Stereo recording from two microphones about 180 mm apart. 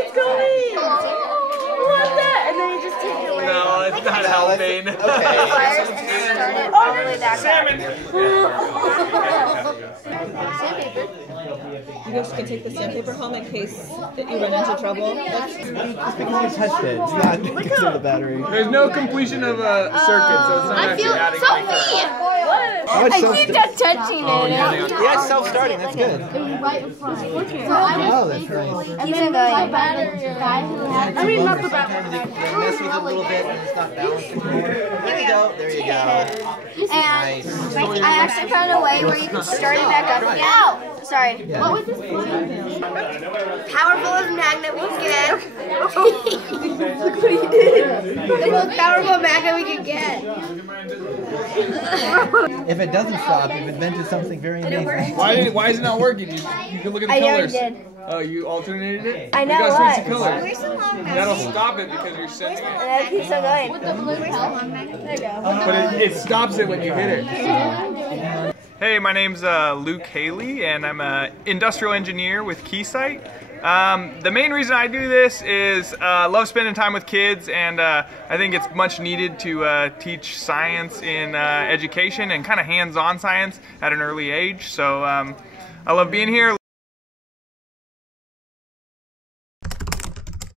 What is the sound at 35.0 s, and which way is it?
A woman's voice, 40° right (ahead or behind).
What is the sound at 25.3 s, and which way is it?
Speech, 60° right (ahead or behind).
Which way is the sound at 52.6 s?
55° right (ahead or behind).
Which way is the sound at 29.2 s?
15° left (ahead or behind).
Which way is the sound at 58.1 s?
20° right (ahead or behind).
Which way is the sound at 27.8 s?
45° right (ahead or behind).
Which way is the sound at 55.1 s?
15° right (ahead or behind).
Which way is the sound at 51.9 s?
Centre (ahead or behind).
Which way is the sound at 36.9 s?
20° left (ahead or behind).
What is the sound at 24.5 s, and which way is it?
Speech, 10° right (ahead or behind).